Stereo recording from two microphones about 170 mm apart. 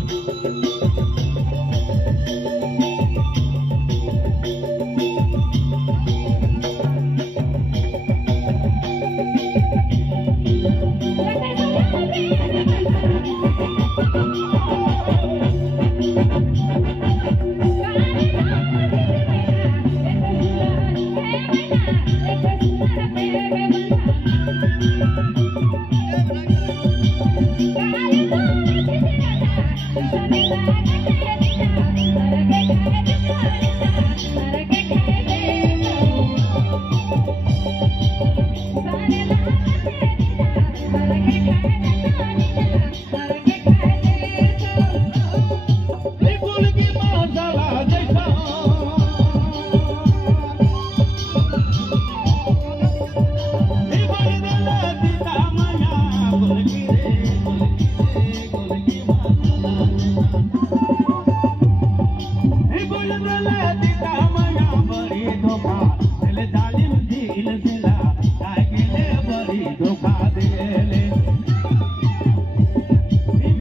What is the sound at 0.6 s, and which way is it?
Music, 80° left.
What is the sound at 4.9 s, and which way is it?
Music, 90° left.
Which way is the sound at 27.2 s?
90° left.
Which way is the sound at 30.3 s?
90° left.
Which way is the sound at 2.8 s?
90° left.